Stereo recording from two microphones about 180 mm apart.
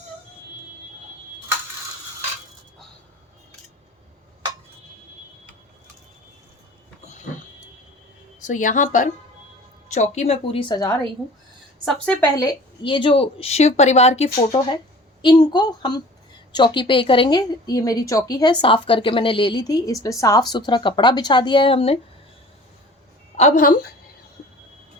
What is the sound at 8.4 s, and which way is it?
A woman's voice, 45° left (ahead or behind).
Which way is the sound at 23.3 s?
45° left (ahead or behind).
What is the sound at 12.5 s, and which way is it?
A woman's voice, 30° left (ahead or behind).